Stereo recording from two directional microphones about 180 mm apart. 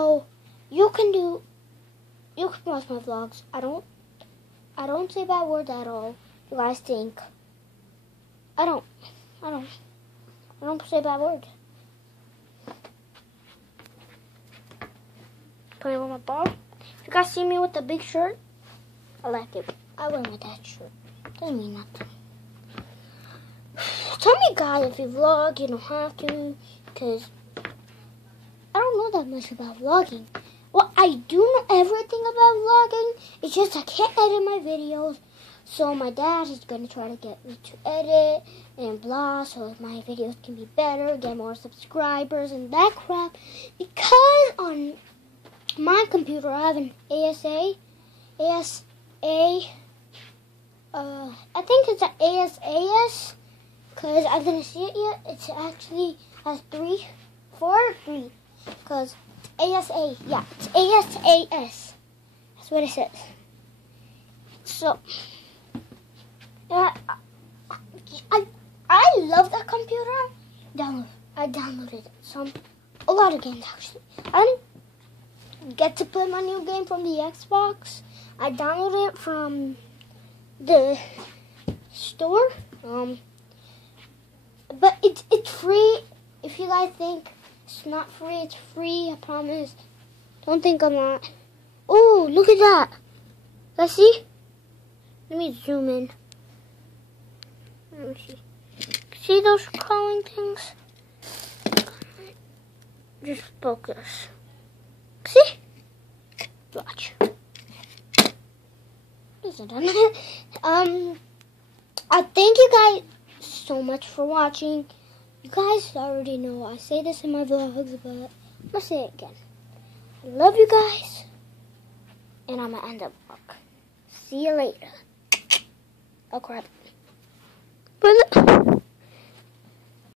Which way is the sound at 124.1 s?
10° left (ahead or behind).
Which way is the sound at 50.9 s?
25° left (ahead or behind).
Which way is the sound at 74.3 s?
25° left (ahead or behind).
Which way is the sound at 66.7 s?
30° left (ahead or behind).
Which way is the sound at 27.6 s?
10° left (ahead or behind).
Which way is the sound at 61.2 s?
45° left (ahead or behind).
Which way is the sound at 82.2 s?
40° left (ahead or behind).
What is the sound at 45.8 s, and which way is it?
A child's voice, 25° left (ahead or behind).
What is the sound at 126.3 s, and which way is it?
Speech, 15° left (ahead or behind).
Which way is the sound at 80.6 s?
35° left (ahead or behind).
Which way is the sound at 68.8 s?
25° left (ahead or behind).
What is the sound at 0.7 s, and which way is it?
A child's voice, 25° left (ahead or behind).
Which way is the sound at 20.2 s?
25° left (ahead or behind).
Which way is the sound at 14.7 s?
Centre (ahead or behind).